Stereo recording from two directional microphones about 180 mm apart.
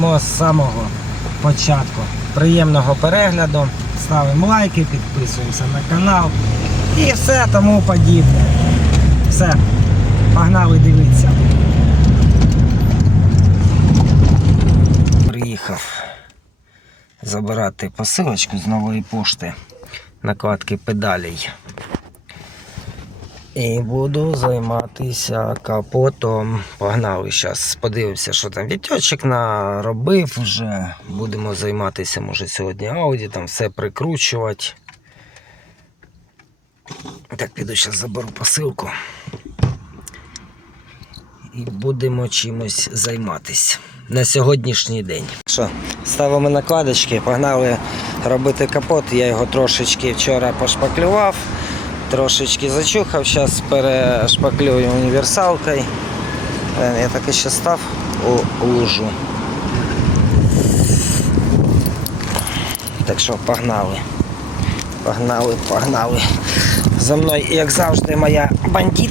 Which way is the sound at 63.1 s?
5° right (ahead or behind).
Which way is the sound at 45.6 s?
5° right (ahead or behind).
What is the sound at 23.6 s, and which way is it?
Speech, 15° right (ahead or behind).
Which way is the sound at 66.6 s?
20° right (ahead or behind).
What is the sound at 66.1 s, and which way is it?
Speech, centre (ahead or behind).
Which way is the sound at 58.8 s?
5° right (ahead or behind).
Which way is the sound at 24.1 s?
5° right (ahead or behind).